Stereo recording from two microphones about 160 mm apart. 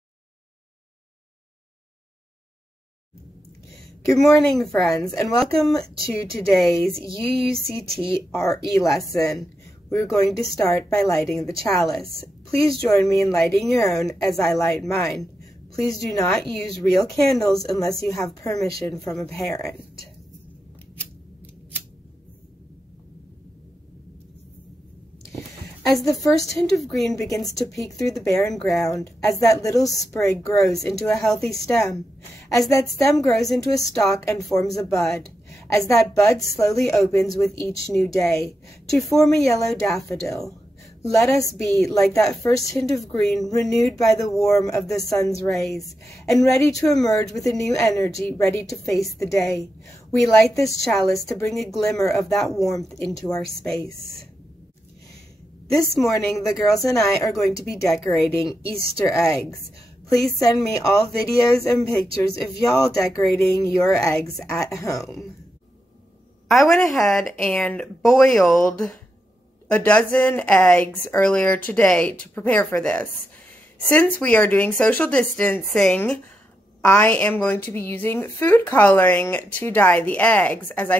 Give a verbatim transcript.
Good morning, friends, and welcome to today's U U C T R E lesson. We're going to start by lighting the chalice. Please join me in lighting your own as I light mine. Please do not use real candles unless you have permission from a parent. As the first hint of green begins to peek through the barren ground, as that little sprig grows into a healthy stem, as that stem grows into a stalk and forms a bud, as that bud slowly opens with each new day, to form a yellow daffodil, let us be like that first hint of green renewed by the warmth of the sun's rays, and ready to emerge with a new energy, ready to face the day. We light this chalice to bring a glimmer of that warmth into our space. This morning, the girls and I are going to be decorating Easter eggs. Please send me all videos and pictures of y'all decorating your eggs at home. I went ahead and boiled a dozen eggs earlier today to prepare for this. Since we are doing social distancing, I am going to be using food coloring to dye the eggs, as I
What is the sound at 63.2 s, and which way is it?
Speech, centre (ahead or behind).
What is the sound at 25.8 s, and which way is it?
Speech, centre (ahead or behind).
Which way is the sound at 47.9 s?
Centre (ahead or behind).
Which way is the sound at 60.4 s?
20° left (ahead or behind).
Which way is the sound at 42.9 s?
Centre (ahead or behind).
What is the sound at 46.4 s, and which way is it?
A woman's voice, 20° left (ahead or behind).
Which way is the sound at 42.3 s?
20° left (ahead or behind).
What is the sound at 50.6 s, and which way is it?
Speech, centre (ahead or behind).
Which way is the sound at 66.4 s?
Centre (ahead or behind).